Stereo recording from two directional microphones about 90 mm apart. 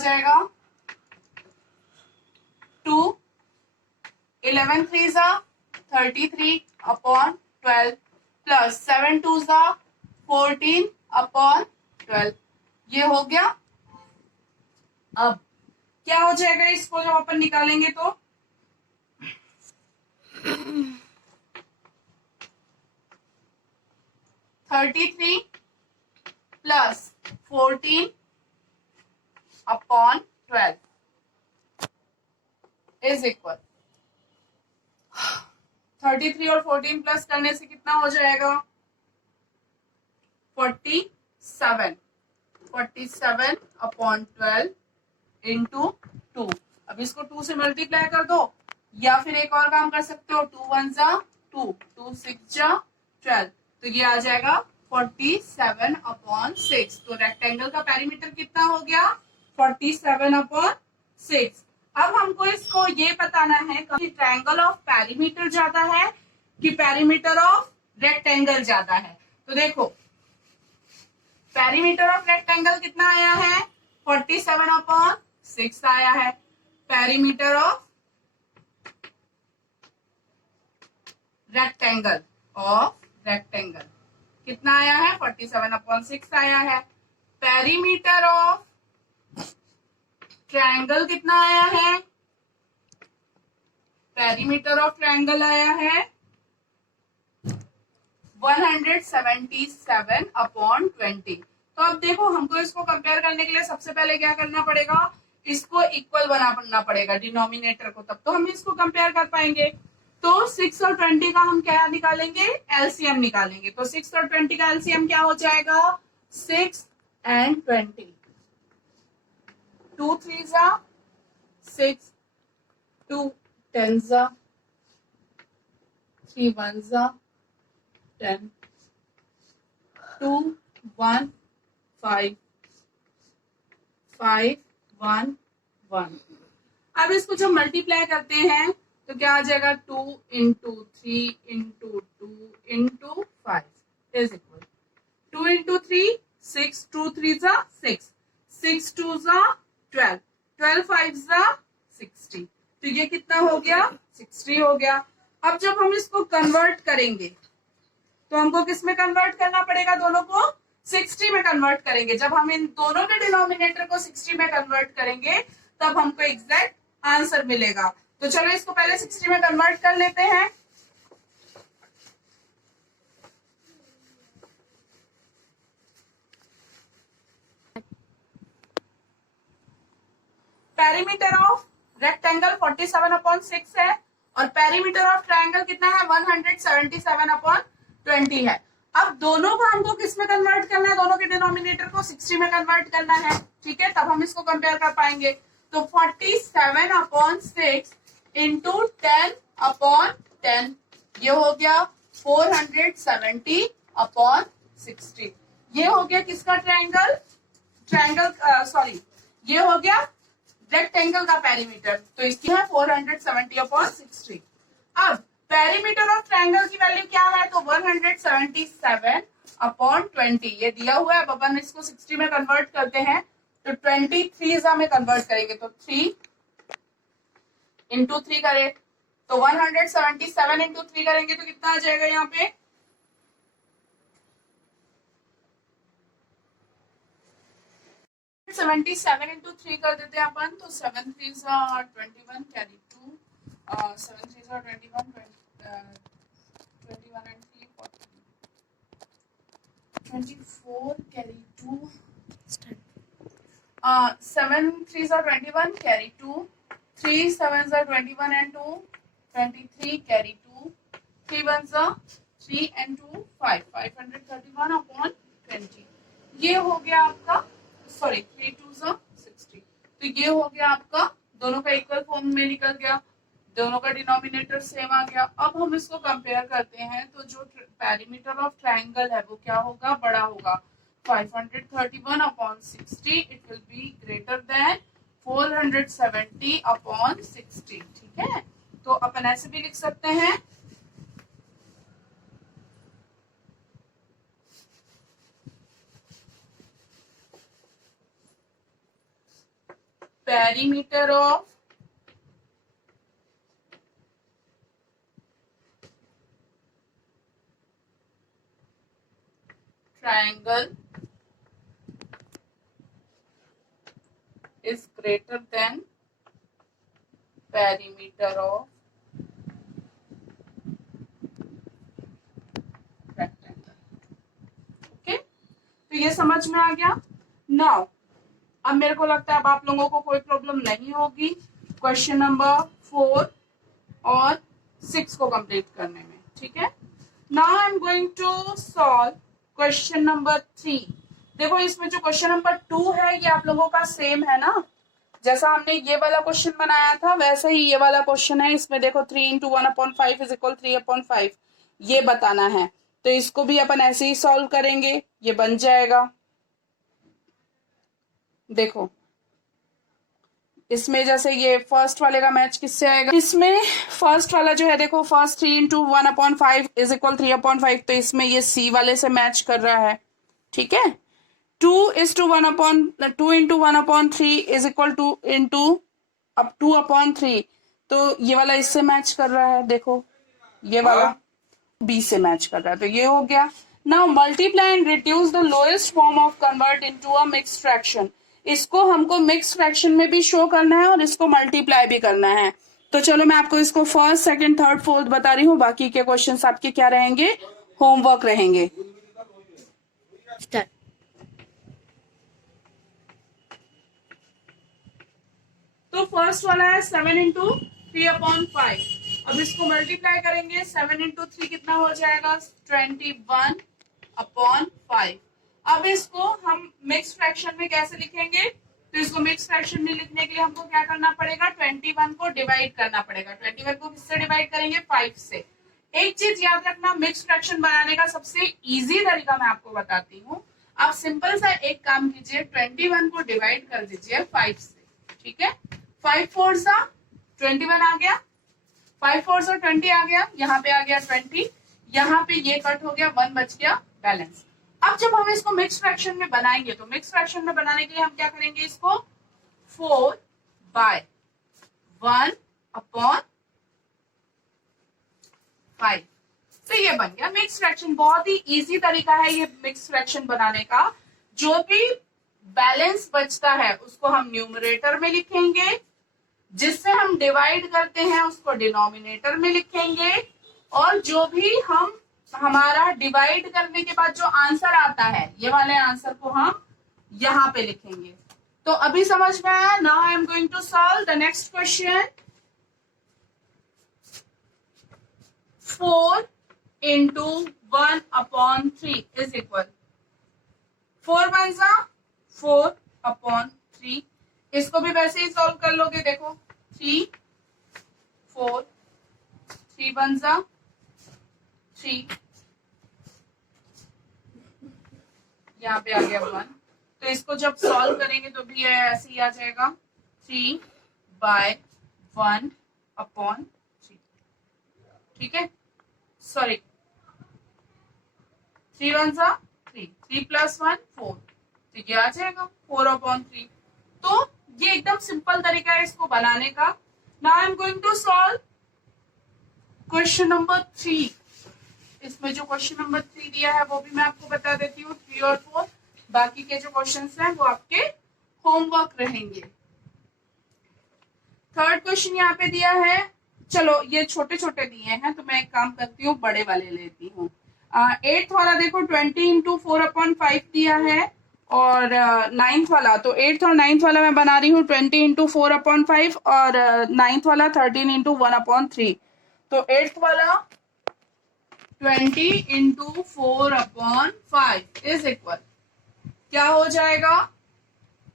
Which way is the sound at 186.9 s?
35° left (ahead or behind).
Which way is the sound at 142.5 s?
30° left (ahead or behind).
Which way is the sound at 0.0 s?
35° left (ahead or behind).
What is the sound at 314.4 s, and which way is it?
A woman's voice, 30° left (ahead or behind).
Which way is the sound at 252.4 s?
5° left (ahead or behind).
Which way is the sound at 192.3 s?
30° left (ahead or behind).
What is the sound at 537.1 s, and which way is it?
A woman's voice, 15° left (ahead or behind).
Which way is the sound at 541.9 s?
20° left (ahead or behind).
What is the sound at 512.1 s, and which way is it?
A woman's voice, 20° left (ahead or behind).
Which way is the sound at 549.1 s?
20° left (ahead or behind).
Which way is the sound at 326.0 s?
35° left (ahead or behind).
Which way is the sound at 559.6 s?
20° left (ahead or behind).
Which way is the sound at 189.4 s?
25° left (ahead or behind).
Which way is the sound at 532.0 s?
10° left (ahead or behind).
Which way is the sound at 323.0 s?
25° left (ahead or behind).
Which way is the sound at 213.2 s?
30° left (ahead or behind).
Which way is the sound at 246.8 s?
30° left (ahead or behind).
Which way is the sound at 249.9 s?
30° left (ahead or behind).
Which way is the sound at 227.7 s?
25° left (ahead or behind).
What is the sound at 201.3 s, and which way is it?
A woman's voice, 20° left (ahead or behind).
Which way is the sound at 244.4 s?
35° left (ahead or behind).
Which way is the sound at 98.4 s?
30° left (ahead or behind).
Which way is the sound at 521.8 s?
20° left (ahead or behind).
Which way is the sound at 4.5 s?
35° left (ahead or behind).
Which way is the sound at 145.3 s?
30° left (ahead or behind).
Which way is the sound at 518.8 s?
20° left (ahead or behind).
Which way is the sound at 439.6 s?
15° left (ahead or behind).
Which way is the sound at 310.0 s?
20° left (ahead or behind).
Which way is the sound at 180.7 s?
25° left (ahead or behind).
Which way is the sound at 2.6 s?
35° left (ahead or behind).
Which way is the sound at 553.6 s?
15° left (ahead or behind).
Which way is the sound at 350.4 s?
35° left (ahead or behind).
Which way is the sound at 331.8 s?
35° left (ahead or behind).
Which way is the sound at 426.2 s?
20° left (ahead or behind).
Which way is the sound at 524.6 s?
20° left (ahead or behind).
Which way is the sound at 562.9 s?
20° left (ahead or behind).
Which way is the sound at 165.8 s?
35° left (ahead or behind).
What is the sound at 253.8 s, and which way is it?
A woman's voice, 30° left (ahead or behind).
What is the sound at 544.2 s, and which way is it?
Speech, 10° left (ahead or behind).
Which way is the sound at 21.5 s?
35° left (ahead or behind).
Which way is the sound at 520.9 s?
25° left (ahead or behind).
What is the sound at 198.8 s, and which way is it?
Speech, 45° right (ahead or behind).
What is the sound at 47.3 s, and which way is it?
A woman's voice, 30° left (ahead or behind).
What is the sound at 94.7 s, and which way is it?
A woman's voice, 35° left (ahead or behind).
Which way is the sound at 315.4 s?
40° left (ahead or behind).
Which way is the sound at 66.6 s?
30° left (ahead or behind).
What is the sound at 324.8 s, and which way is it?
Dog, 35° left (ahead or behind).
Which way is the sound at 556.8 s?
25° left (ahead or behind).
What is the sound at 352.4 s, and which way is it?
Speech, 40° left (ahead or behind).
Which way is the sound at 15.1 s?
35° left (ahead or behind).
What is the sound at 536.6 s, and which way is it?
A woman's voice, 30° left (ahead or behind).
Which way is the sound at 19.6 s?
30° left (ahead or behind).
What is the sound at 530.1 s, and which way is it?
A woman's voice, 15° left (ahead or behind).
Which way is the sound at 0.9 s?
35° left (ahead or behind).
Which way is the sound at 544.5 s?
20° left (ahead or behind).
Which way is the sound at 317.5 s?
40° left (ahead or behind).